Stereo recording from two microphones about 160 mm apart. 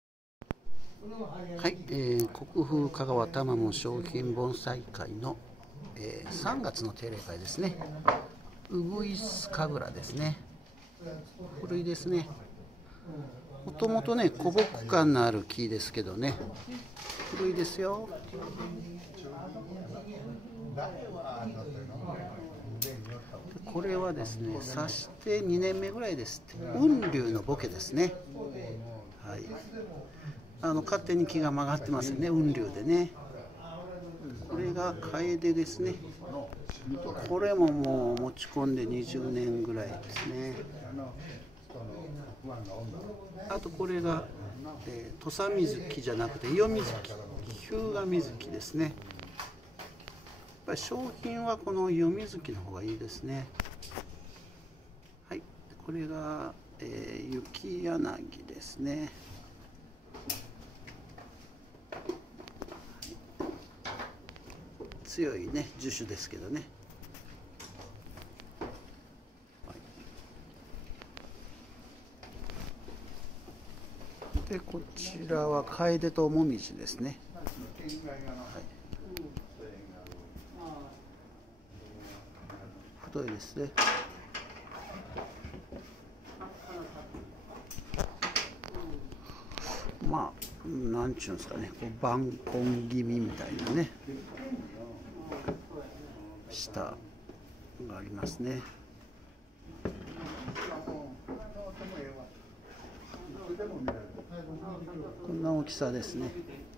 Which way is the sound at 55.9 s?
Centre (ahead or behind).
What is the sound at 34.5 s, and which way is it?
A man's voice, 5° left (ahead or behind).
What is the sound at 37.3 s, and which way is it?
A man's voice, centre (ahead or behind).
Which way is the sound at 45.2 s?
Centre (ahead or behind).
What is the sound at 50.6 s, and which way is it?
Speech, centre (ahead or behind).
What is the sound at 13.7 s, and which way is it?
Speech, 5° left (ahead or behind).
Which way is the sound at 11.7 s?
5° left (ahead or behind).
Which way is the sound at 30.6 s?
Centre (ahead or behind).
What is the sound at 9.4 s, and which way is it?
Speech, 10° left (ahead or behind).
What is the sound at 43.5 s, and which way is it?
Speech, centre (ahead or behind).